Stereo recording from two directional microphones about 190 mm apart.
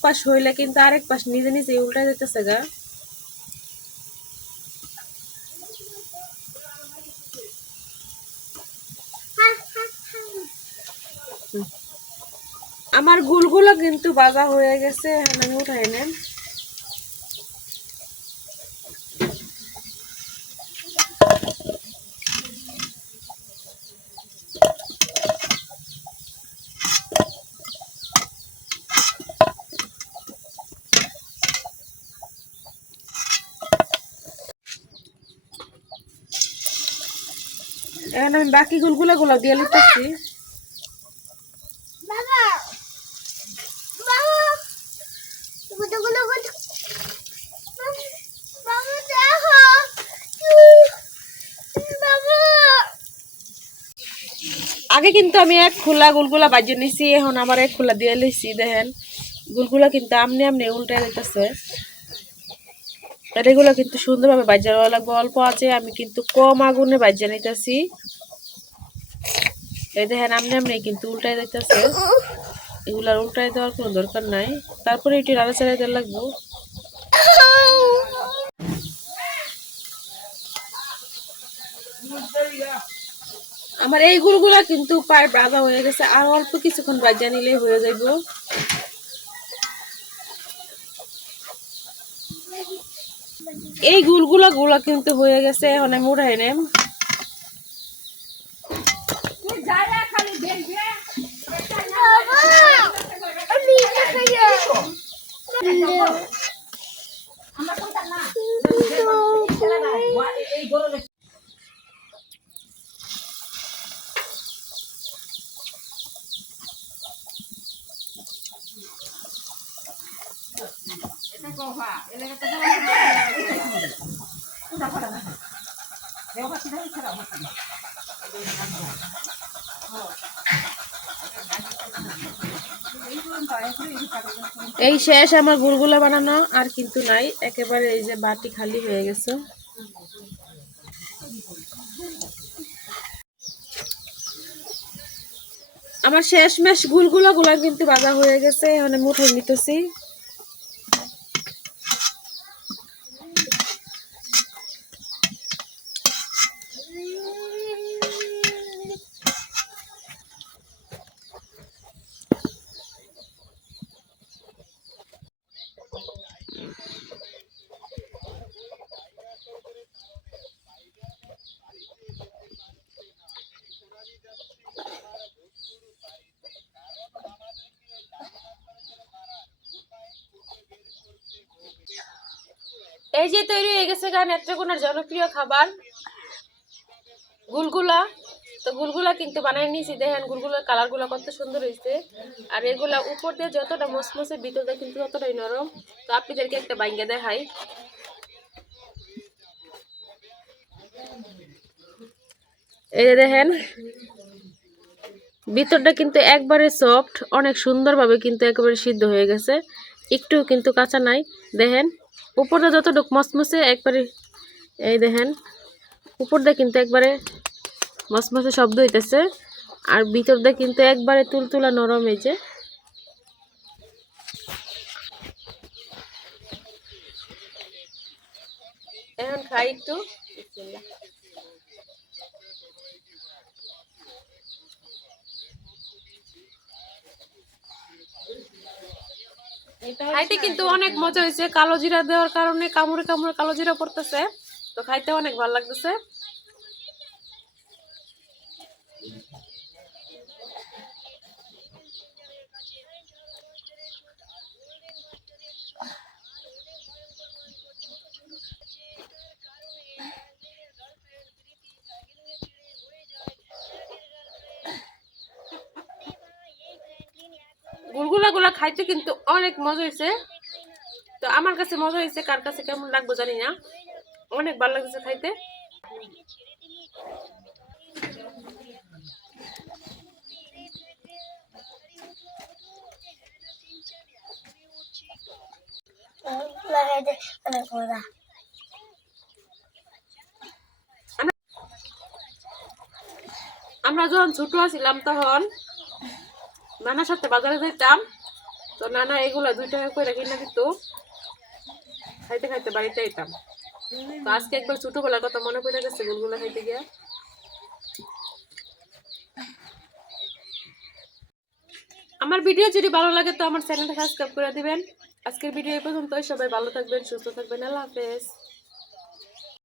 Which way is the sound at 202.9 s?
Centre (ahead or behind).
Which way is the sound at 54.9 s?
10° right (ahead or behind).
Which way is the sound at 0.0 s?
45° left (ahead or behind).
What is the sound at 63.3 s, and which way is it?
Speech, 5° right (ahead or behind).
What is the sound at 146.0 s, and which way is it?
Speech, 50° left (ahead or behind).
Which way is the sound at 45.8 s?
15° right (ahead or behind).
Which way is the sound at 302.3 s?
10° right (ahead or behind).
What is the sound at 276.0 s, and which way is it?
Speech, 60° right (ahead or behind).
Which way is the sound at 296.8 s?
15° right (ahead or behind).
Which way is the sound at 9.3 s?
25° right (ahead or behind).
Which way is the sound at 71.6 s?
50° right (ahead or behind).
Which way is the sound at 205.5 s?
5° right (ahead or behind).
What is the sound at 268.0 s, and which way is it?
Speech, 5° right (ahead or behind).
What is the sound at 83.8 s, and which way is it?
Speech, 50° left (ahead or behind).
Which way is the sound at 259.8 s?
45° right (ahead or behind).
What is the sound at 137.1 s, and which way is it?
Speech, 55° left (ahead or behind).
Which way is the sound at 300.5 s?
15° right (ahead or behind).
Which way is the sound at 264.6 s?
50° right (ahead or behind).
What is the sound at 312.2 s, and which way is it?
Speech, 5° right (ahead or behind).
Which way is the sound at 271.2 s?
5° right (ahead or behind).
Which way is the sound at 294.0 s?
20° right (ahead or behind).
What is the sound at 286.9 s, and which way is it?
Speech, centre (ahead or behind).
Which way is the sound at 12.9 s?
55° left (ahead or behind).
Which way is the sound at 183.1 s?
5° right (ahead or behind).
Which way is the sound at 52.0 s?
15° right (ahead or behind).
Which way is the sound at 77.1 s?
45° right (ahead or behind).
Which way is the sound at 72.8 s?
5° right (ahead or behind).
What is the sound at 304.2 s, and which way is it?
Speech, 15° right (ahead or behind).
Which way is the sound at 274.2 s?
5° right (ahead or behind).